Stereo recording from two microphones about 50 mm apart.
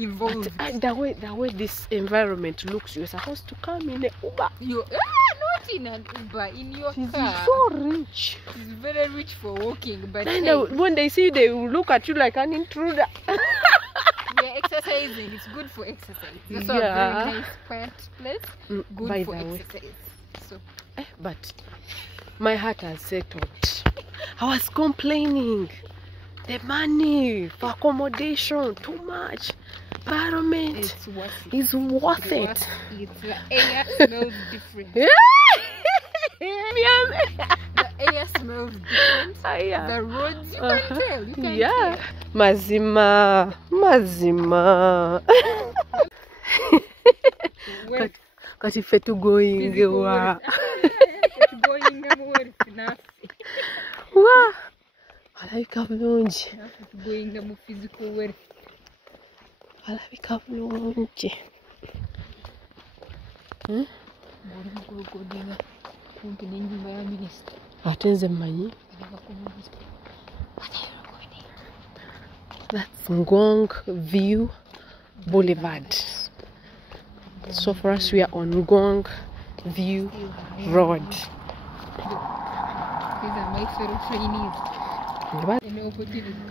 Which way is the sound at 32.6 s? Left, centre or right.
Left.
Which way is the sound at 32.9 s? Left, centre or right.
Left.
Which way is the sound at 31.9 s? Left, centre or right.
Left.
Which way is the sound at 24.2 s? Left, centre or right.
Centre.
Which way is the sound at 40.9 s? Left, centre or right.
Left.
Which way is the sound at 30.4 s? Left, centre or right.
Centre.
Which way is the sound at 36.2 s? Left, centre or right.
Centre.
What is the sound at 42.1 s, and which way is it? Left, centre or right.
Speech, centre.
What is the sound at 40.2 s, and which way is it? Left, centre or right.
A woman's voice, left.